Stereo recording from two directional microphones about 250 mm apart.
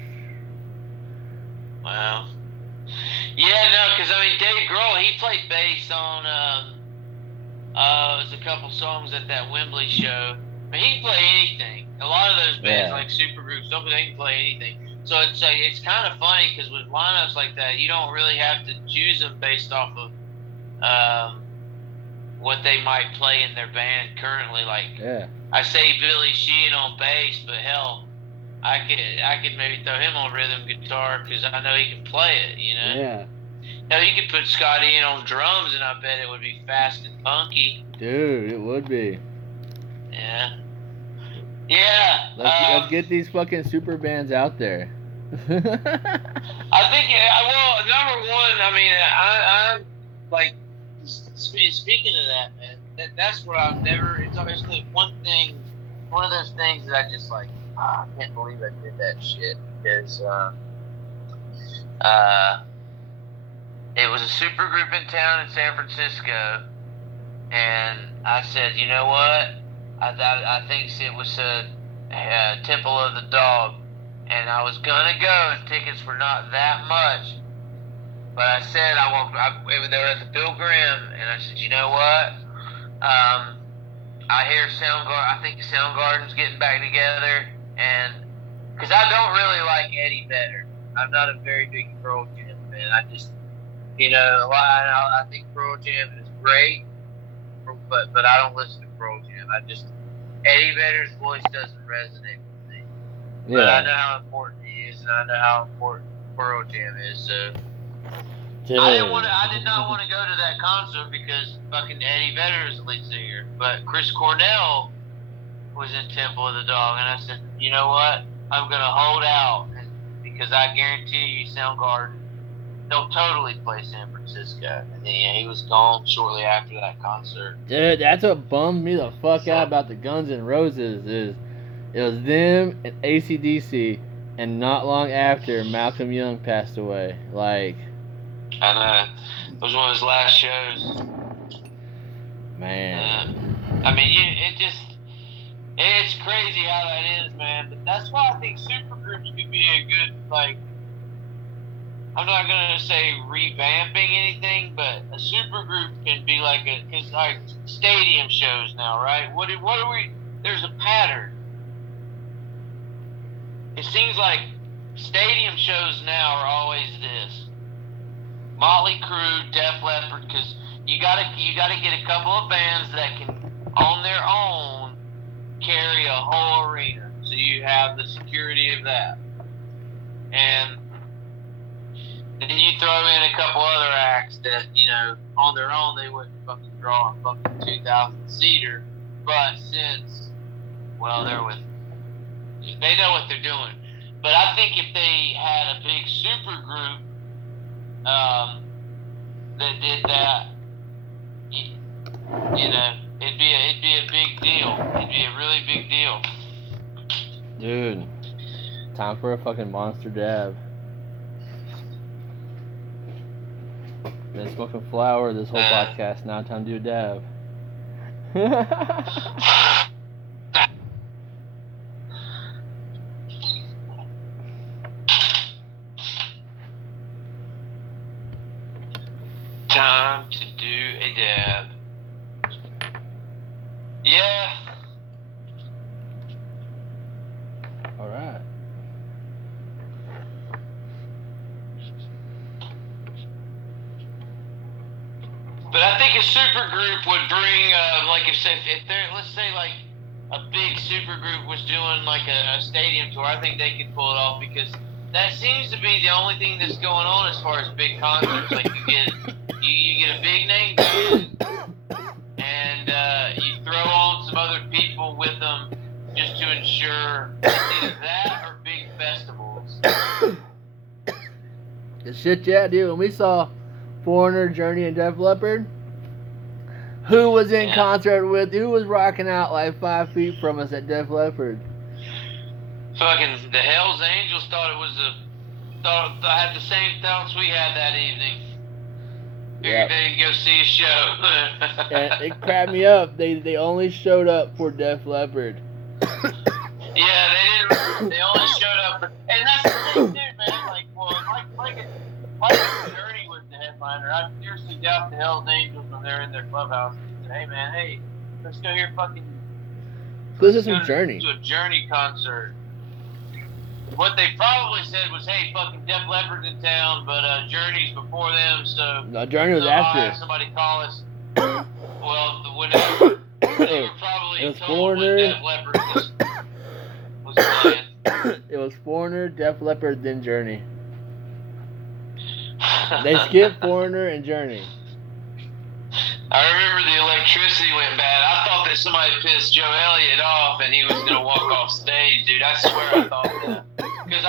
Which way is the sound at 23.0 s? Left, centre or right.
Right.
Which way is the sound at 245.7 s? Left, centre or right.
Right.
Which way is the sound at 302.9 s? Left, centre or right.
Right.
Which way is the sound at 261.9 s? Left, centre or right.
Centre.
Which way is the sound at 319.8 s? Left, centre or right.
Right.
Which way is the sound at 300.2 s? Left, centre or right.
Right.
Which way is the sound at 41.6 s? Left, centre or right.
Right.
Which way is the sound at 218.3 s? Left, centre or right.
Centre.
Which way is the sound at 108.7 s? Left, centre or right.
Right.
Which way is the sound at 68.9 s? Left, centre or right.
Right.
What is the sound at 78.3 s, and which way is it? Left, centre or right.
Speech, right.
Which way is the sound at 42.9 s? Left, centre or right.
Centre.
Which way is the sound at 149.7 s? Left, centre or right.
Right.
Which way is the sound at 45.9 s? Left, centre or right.
Centre.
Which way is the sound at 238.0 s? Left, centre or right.
Right.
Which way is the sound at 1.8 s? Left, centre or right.
Right.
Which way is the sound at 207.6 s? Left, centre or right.
Centre.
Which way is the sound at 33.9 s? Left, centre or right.
Right.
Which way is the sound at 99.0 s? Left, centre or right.
Right.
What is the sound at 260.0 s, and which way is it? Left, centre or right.
A man's voice, right.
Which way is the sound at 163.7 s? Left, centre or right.
Right.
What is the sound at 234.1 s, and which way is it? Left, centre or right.
Speech, right.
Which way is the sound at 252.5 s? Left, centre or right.
Right.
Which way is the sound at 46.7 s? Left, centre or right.
Right.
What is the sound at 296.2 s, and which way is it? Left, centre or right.
Cough, centre.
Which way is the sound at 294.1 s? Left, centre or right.
Right.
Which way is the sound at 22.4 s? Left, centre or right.
Right.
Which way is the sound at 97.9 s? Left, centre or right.
Right.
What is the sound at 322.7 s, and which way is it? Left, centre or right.
Throat clearing, centre.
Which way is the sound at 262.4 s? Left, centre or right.
Right.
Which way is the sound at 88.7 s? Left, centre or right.
Right.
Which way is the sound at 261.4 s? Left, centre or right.
Right.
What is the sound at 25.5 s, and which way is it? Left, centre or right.
A man's voice, right.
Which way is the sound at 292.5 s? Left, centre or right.
Centre.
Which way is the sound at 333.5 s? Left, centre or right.
Right.